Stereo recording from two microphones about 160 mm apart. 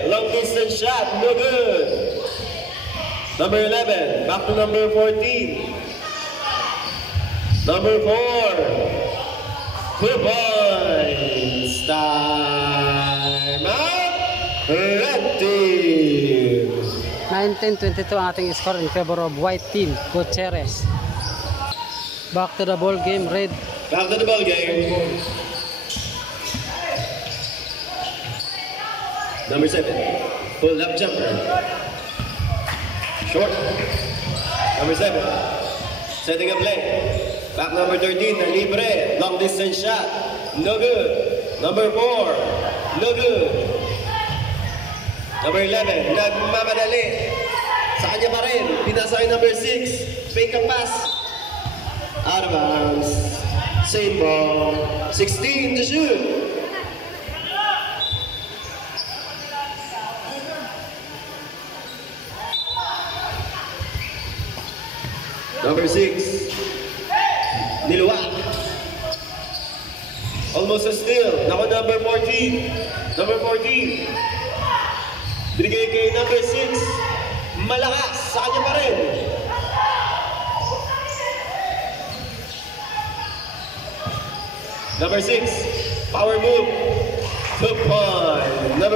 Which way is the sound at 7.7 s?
30° right (ahead or behind).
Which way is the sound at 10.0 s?
35° right (ahead or behind).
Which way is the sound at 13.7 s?
55° right (ahead or behind).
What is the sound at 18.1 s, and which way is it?
Speech, 5° right (ahead or behind).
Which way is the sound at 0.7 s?
35° right (ahead or behind).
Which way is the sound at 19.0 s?
5° left (ahead or behind).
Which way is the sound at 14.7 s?
50° right (ahead or behind).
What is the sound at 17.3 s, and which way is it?
Speech, 20° right (ahead or behind).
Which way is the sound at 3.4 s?
35° right (ahead or behind).